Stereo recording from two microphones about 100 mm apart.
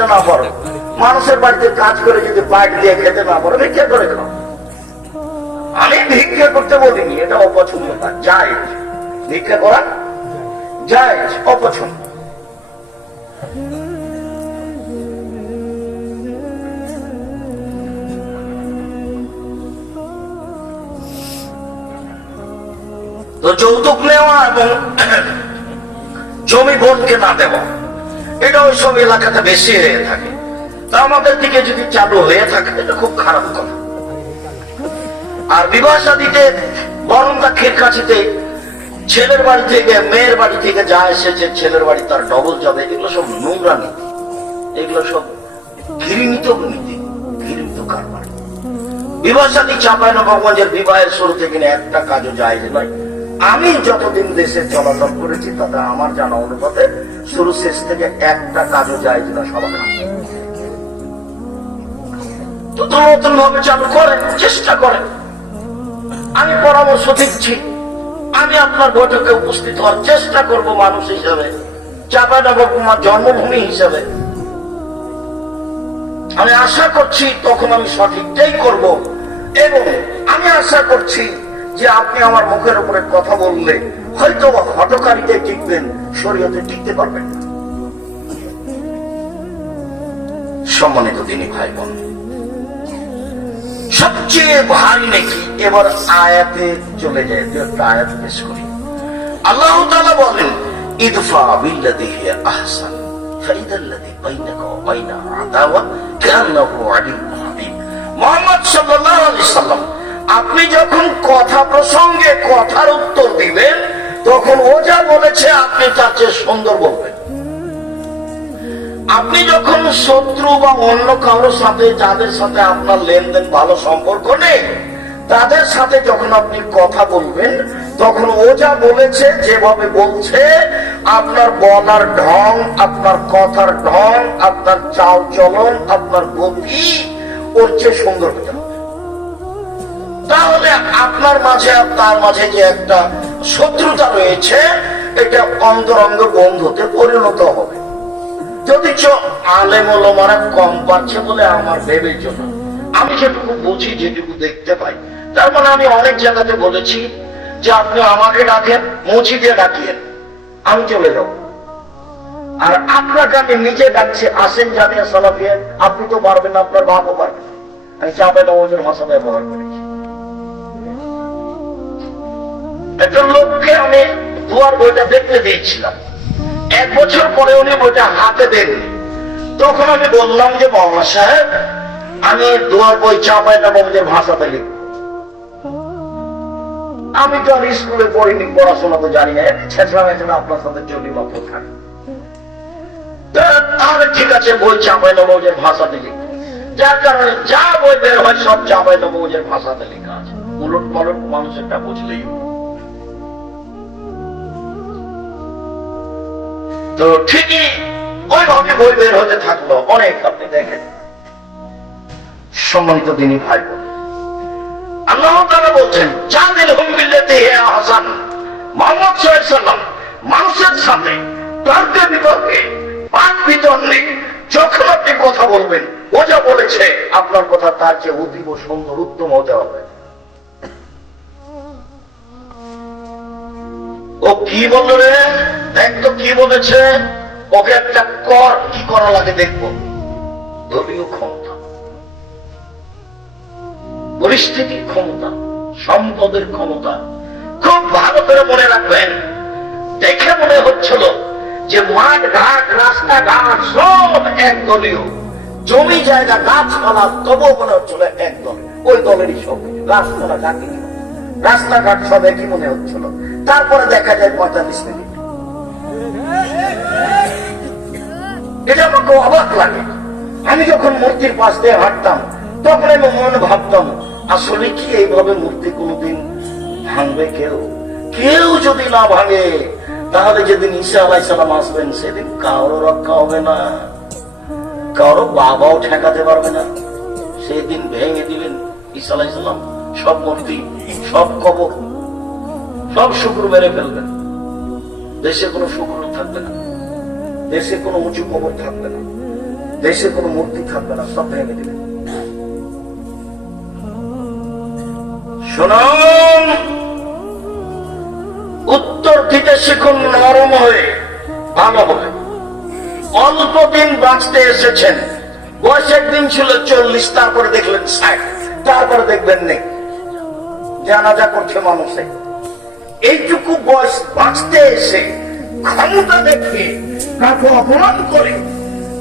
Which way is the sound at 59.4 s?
20° right (ahead or behind).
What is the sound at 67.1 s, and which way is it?
A man's voice, 35° right (ahead or behind).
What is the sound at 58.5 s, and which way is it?
A man's voice, 35° right (ahead or behind).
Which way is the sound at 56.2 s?
35° right (ahead or behind).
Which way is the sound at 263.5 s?
25° right (ahead or behind).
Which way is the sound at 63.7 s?
20° right (ahead or behind).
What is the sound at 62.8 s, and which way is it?
A man's voice, 50° right (ahead or behind).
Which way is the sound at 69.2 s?
55° right (ahead or behind).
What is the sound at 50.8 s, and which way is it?
A man's voice, 20° right (ahead or behind).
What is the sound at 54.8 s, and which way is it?
A man's voice, 30° right (ahead or behind).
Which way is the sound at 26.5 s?
20° right (ahead or behind).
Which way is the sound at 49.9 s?
30° right (ahead or behind).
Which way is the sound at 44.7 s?
15° right (ahead or behind).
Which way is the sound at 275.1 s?
20° right (ahead or behind).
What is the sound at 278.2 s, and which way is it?
A man's voice, 30° right (ahead or behind).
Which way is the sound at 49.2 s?
20° right (ahead or behind).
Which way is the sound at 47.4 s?
20° right (ahead or behind).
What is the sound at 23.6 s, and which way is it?
A man's voice, 25° right (ahead or behind).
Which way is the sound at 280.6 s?
30° right (ahead or behind).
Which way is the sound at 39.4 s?
20° right (ahead or behind).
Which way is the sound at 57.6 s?
20° right (ahead or behind).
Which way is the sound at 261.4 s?
25° right (ahead or behind).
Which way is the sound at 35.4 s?
25° right (ahead or behind).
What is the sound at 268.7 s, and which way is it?
A man's voice, 30° right (ahead or behind).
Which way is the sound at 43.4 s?
30° right (ahead or behind).